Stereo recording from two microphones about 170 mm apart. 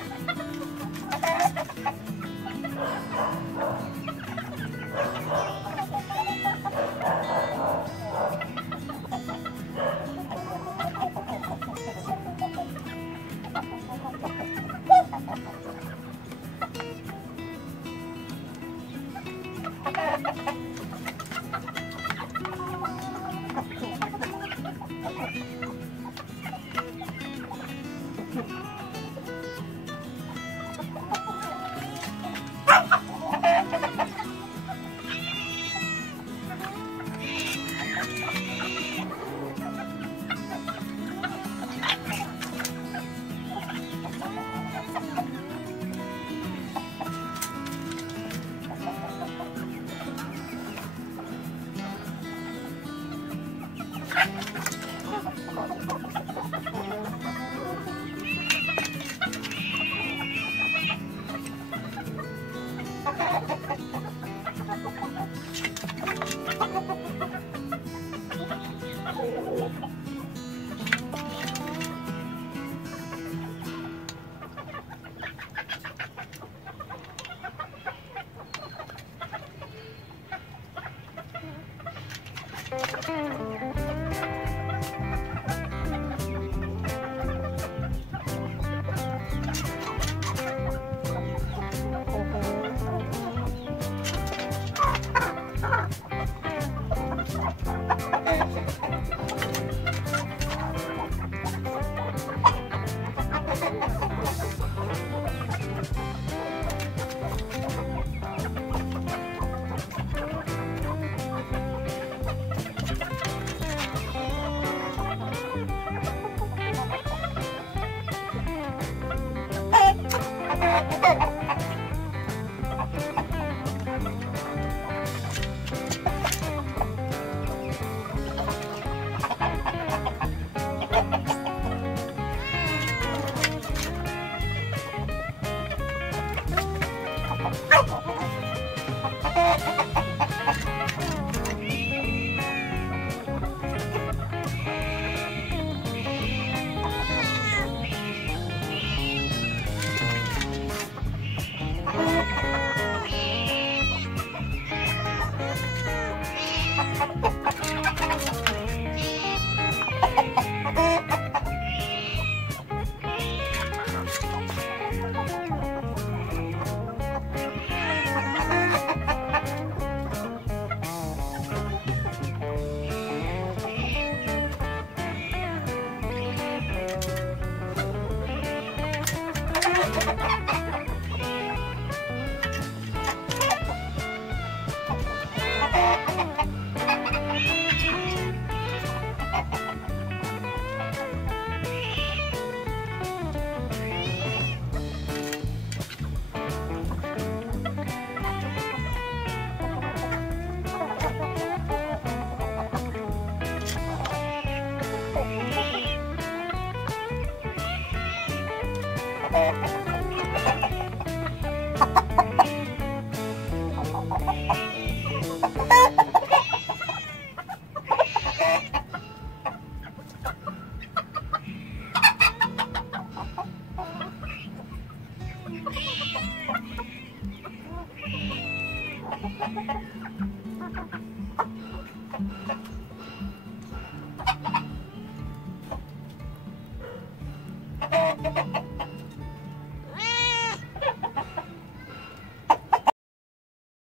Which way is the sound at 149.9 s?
5° left (ahead or behind).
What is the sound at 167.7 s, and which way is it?
Music, centre (ahead or behind).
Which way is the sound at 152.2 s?
10° left (ahead or behind).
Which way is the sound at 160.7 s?
20° right (ahead or behind).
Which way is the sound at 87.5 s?
Centre (ahead or behind).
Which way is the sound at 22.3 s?
Centre (ahead or behind).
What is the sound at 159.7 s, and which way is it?
Chicken, 5° right (ahead or behind).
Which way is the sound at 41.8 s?
Centre (ahead or behind).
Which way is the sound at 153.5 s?
30° right (ahead or behind).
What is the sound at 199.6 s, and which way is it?
Music, centre (ahead or behind).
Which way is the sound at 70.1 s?
Centre (ahead or behind).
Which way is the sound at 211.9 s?
15° right (ahead or behind).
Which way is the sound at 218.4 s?
50° left (ahead or behind).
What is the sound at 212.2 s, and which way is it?
Music, centre (ahead or behind).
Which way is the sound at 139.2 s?
20° right (ahead or behind).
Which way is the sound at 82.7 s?
Centre (ahead or behind).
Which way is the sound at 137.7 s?
15° right (ahead or behind).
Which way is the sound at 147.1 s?
15° left (ahead or behind).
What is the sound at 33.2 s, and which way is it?
Chicken, 5° right (ahead or behind).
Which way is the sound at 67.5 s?
Centre (ahead or behind).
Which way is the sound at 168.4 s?
20° right (ahead or behind).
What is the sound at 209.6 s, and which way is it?
Music, centre (ahead or behind).